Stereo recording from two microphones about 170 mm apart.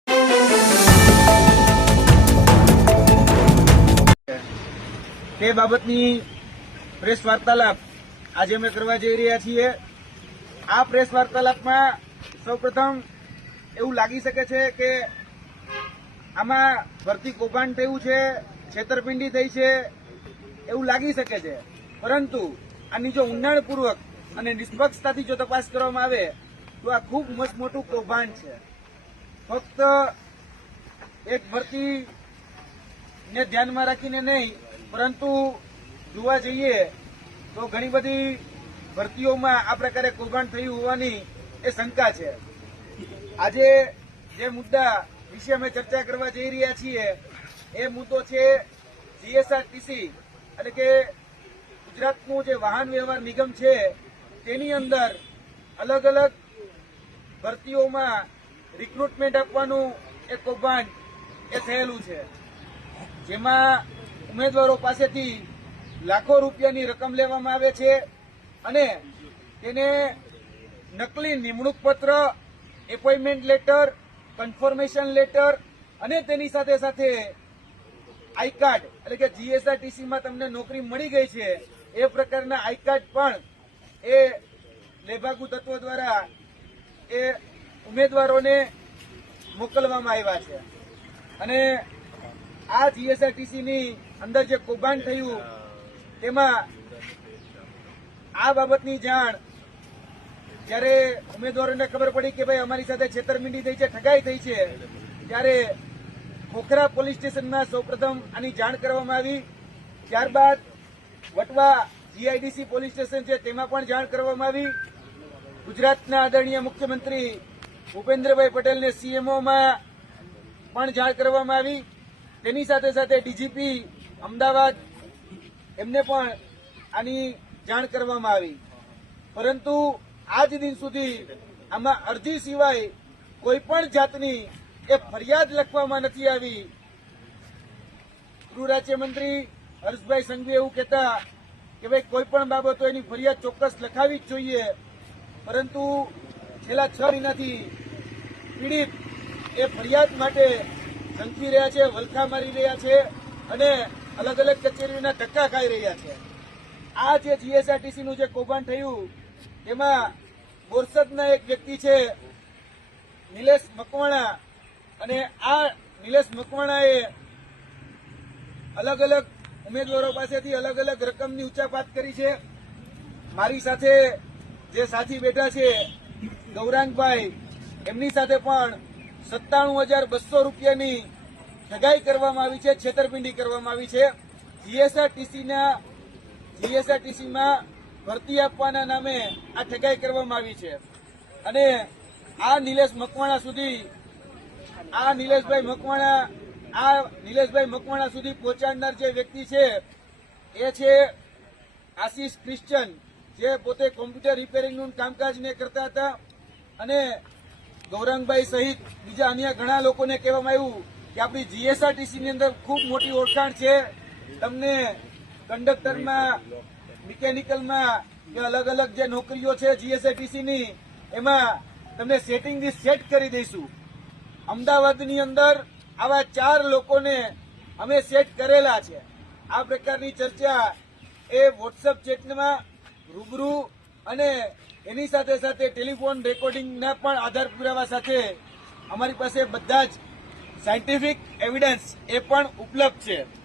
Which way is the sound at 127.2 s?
25° right (ahead or behind).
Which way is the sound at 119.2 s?
Centre (ahead or behind).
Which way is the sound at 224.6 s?
20° right (ahead or behind).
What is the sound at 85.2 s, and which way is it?
A man's voice, 10° right (ahead or behind).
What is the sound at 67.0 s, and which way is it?
Speech, 25° right (ahead or behind).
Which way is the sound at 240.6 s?
Centre (ahead or behind).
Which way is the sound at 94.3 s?
15° right (ahead or behind).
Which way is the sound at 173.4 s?
15° right (ahead or behind).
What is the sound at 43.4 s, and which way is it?
A man's voice, 20° right (ahead or behind).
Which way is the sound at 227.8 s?
30° right (ahead or behind).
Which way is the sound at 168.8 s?
15° right (ahead or behind).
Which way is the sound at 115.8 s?
15° right (ahead or behind).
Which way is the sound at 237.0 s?
5° right (ahead or behind).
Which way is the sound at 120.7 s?
25° right (ahead or behind).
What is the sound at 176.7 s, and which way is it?
A man's voice, 10° right (ahead or behind).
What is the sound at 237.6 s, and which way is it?
Speech, 5° right (ahead or behind).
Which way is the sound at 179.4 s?
5° right (ahead or behind).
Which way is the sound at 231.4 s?
5° right (ahead or behind).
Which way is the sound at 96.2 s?
15° right (ahead or behind).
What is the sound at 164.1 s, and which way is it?
A man's voice, 10° right (ahead or behind).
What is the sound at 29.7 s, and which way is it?
A man's voice, 20° right (ahead or behind).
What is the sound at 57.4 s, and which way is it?
Speech, 15° right (ahead or behind).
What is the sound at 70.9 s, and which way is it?
A man's voice, 15° right (ahead or behind).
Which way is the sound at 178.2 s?
25° right (ahead or behind).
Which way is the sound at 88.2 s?
10° right (ahead or behind).